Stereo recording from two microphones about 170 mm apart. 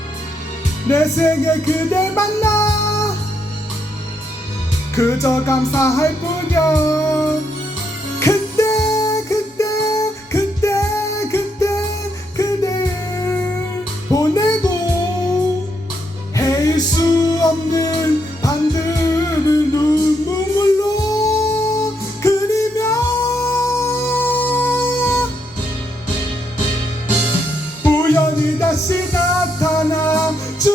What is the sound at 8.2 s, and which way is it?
Music, 15° left (ahead or behind).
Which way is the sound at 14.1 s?
20° left (ahead or behind).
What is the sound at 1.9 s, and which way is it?
Music, 15° left (ahead or behind).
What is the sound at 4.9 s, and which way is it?
Music, 15° left (ahead or behind).